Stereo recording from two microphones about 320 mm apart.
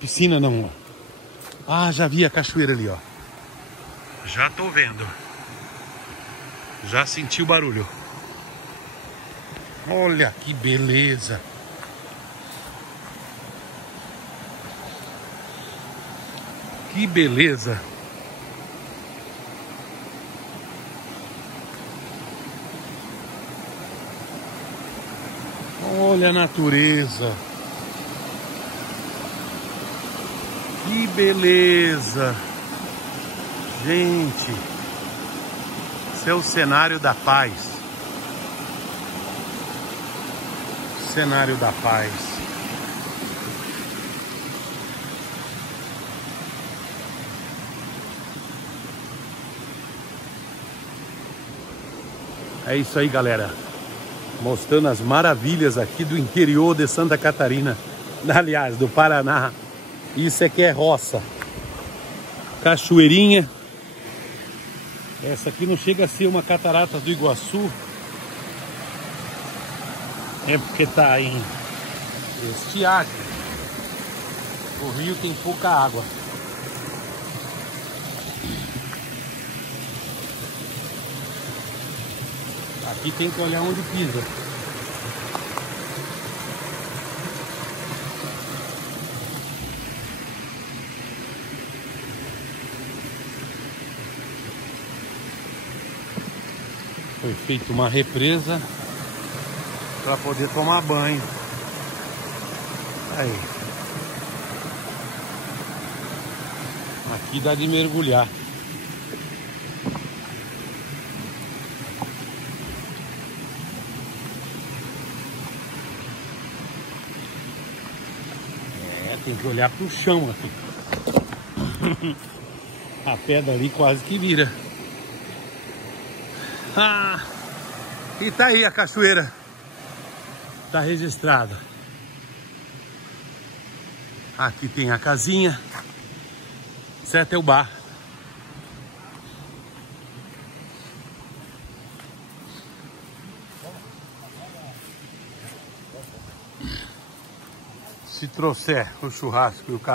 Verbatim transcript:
Piscina não, ó. Ah, já vi a cachoeira ali, ó. Já tô vendo. Já senti o barulho. Olha que beleza. Que beleza. Olha a natureza. Que beleza. Gente, esse é o cenário da paz. Cenário da paz. É isso aí, galera. Mostrando as maravilhas aqui do interior de Santa Catarina. Aliás, do Paraná. Isso aqui é roça. Cachoeirinha. Essa aqui não chega a ser uma catarata do Iguaçu. É porque tá em estiagem. O rio tem pouca água. Aqui tem que olhar onde pisa. Foi feita uma represa para poder tomar banho. Aí. Aqui dá de mergulhar. É, tem que olhar pro chão aqui. A pedra ali quase que vira. Ah, e tá aí a cachoeira. Tá registrada. Aqui tem a casinha. Certo, é o bar. Se trouxer o churrasco e o carro.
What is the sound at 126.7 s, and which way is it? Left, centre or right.
Speech, centre.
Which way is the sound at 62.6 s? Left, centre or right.
Left.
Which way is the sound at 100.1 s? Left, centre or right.
Centre.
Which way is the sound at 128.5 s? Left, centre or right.
Centre.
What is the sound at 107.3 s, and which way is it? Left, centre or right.
Speech, centre.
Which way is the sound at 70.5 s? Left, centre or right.
Left.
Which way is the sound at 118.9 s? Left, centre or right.
Centre.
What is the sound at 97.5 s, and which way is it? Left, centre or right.
Speech, centre.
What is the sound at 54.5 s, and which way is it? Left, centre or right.
Speech, centre.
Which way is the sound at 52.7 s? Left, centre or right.
Centre.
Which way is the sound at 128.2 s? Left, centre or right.
Centre.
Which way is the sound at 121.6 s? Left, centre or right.
Left.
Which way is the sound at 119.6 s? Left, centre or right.
Centre.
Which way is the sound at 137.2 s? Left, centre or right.
Centre.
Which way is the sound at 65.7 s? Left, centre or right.
Left.